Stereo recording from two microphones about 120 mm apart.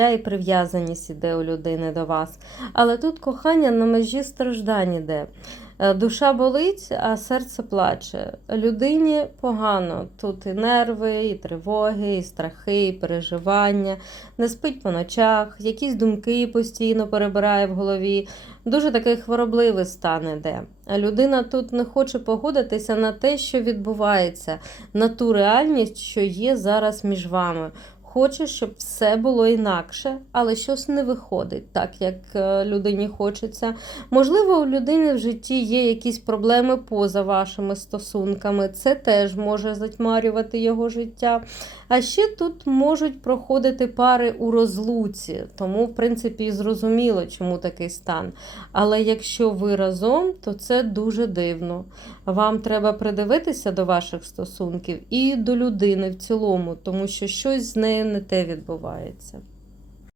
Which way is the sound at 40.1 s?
35° right (ahead or behind).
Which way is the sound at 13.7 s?
30° right (ahead or behind).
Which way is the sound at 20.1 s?
30° right (ahead or behind).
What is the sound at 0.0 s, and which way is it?
A woman's voice, 25° right (ahead or behind).